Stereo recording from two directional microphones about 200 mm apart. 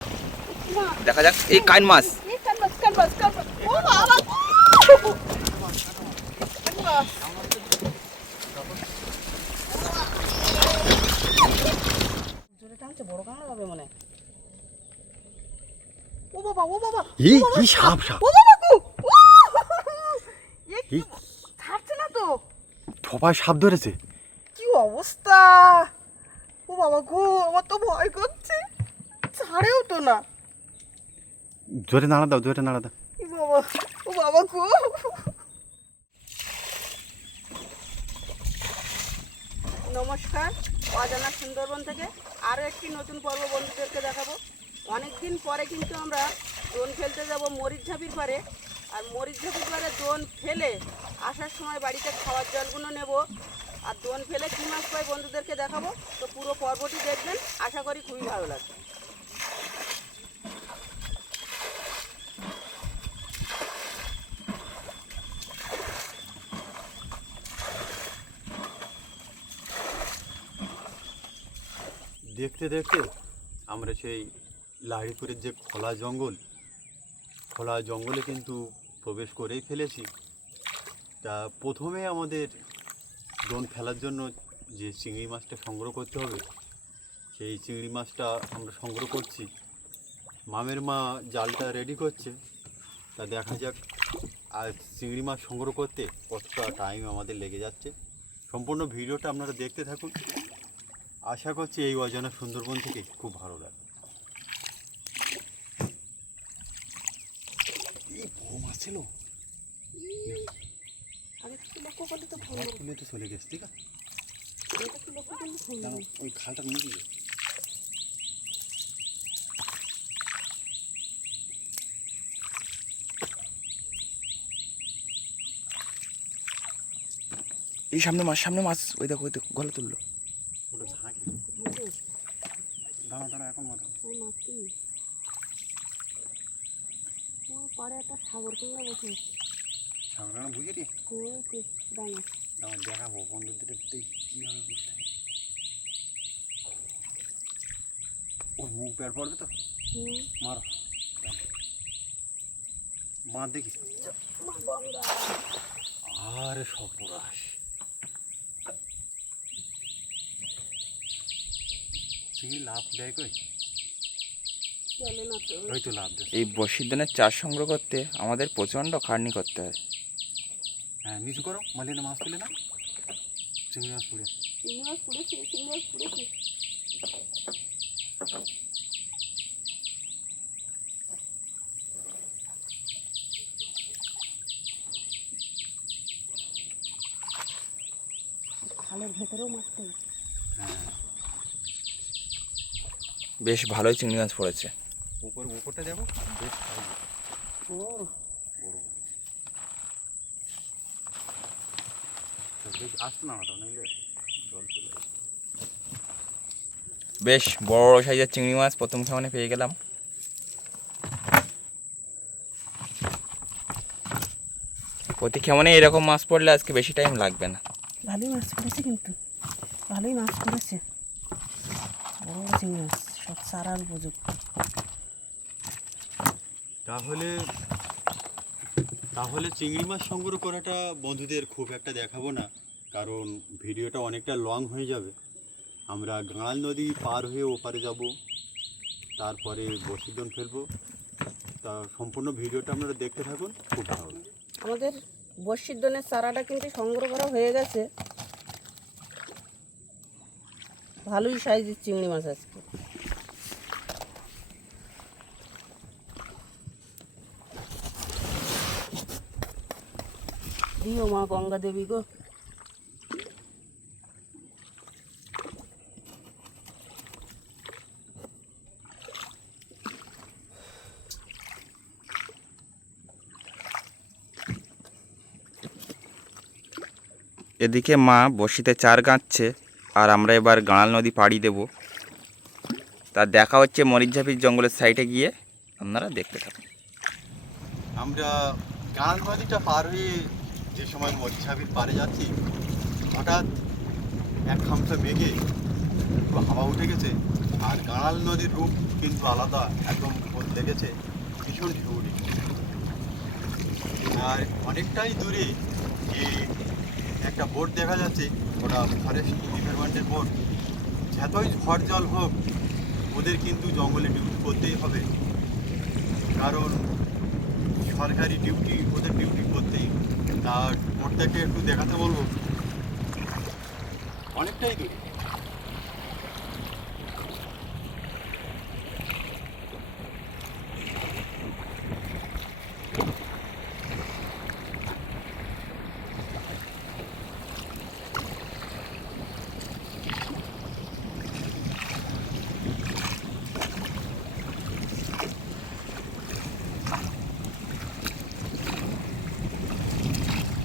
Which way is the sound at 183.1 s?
40° right (ahead or behind).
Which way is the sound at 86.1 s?
30° right (ahead or behind).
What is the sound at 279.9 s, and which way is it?
Speech, 10° right (ahead or behind).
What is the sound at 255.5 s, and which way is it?
Boat, 30° left (ahead or behind).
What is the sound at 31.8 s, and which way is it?
Speech, 10° right (ahead or behind).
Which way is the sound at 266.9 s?
30° left (ahead or behind).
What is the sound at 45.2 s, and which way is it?
Speech, 5° left (ahead or behind).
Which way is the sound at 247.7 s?
15° right (ahead or behind).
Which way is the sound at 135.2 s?
10° right (ahead or behind).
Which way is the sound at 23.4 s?
10° right (ahead or behind).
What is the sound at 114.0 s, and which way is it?
Trickle, 55° right (ahead or behind).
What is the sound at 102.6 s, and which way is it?
Speech, 40° right (ahead or behind).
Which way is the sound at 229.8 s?
35° right (ahead or behind).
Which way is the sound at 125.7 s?
5° right (ahead or behind).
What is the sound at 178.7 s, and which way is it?
Bird, 45° right (ahead or behind).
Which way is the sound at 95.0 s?
20° right (ahead or behind).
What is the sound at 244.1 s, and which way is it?
Rowboat, 20° left (ahead or behind).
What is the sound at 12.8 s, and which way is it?
Speech, 10° right (ahead or behind).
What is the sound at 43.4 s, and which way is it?
Speech, 20° right (ahead or behind).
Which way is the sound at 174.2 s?
45° right (ahead or behind).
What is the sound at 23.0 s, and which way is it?
Rowboat, 10° right (ahead or behind).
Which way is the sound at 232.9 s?
45° right (ahead or behind).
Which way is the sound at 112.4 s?
50° right (ahead or behind).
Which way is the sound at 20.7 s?
10° right (ahead or behind).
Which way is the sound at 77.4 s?
20° right (ahead or behind).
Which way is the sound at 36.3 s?
45° right (ahead or behind).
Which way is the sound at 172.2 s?
Centre (ahead or behind).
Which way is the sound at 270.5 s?
Centre (ahead or behind).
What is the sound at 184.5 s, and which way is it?
Bird vocalization, 40° right (ahead or behind).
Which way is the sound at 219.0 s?
10° right (ahead or behind).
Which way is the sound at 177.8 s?
45° right (ahead or behind).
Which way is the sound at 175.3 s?
Centre (ahead or behind).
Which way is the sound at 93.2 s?
25° right (ahead or behind).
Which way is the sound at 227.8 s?
Centre (ahead or behind).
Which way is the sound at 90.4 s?
15° right (ahead or behind).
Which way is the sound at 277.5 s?
5° right (ahead or behind).